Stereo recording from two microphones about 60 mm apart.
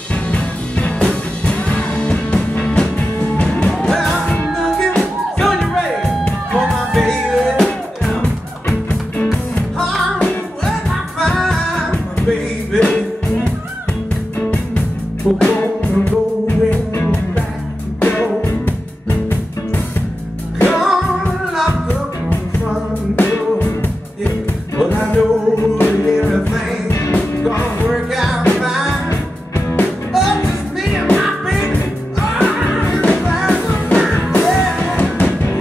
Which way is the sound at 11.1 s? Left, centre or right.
Centre.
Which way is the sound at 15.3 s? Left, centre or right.
Centre.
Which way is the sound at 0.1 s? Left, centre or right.
Left.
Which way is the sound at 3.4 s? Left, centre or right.
Centre.